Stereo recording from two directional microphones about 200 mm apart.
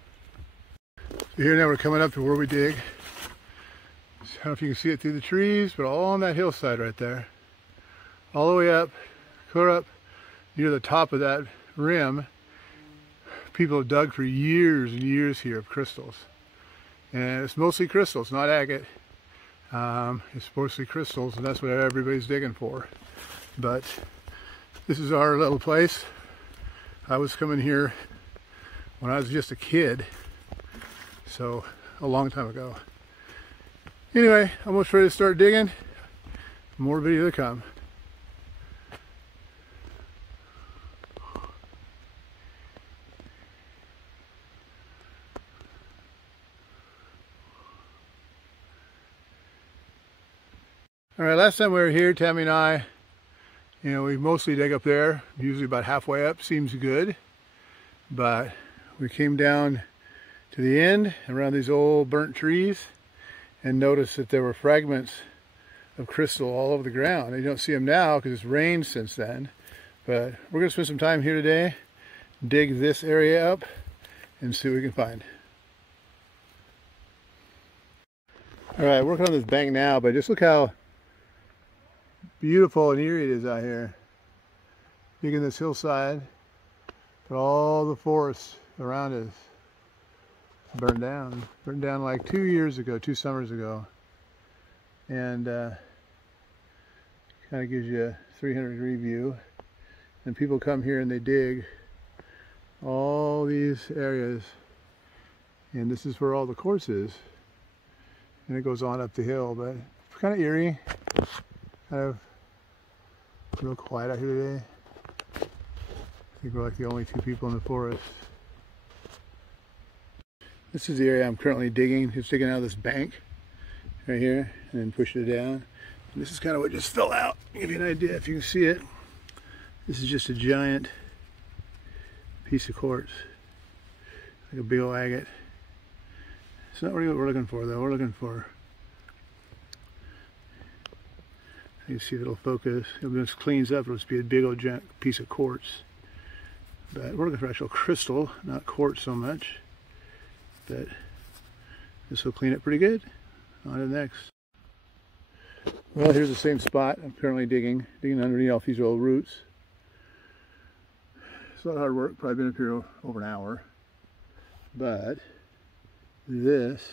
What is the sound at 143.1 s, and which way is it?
Speech, 10° left (ahead or behind).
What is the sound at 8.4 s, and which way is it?
Speech, 10° left (ahead or behind).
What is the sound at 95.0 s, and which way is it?
Speech, centre (ahead or behind).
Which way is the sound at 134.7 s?
10° left (ahead or behind).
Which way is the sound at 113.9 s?
20° left (ahead or behind).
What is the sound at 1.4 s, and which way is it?
Speech, 15° left (ahead or behind).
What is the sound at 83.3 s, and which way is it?
Speech, 5° left (ahead or behind).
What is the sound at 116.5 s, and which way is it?
Speech, 5° left (ahead or behind).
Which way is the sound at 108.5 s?
Centre (ahead or behind).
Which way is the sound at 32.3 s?
15° left (ahead or behind).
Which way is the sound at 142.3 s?
10° right (ahead or behind).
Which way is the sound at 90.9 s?
5° right (ahead or behind).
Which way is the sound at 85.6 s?
5° left (ahead or behind).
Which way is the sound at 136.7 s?
5° left (ahead or behind).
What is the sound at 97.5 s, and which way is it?
Speech, 5° right (ahead or behind).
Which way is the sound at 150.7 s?
5° left (ahead or behind).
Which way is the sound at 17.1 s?
10° left (ahead or behind).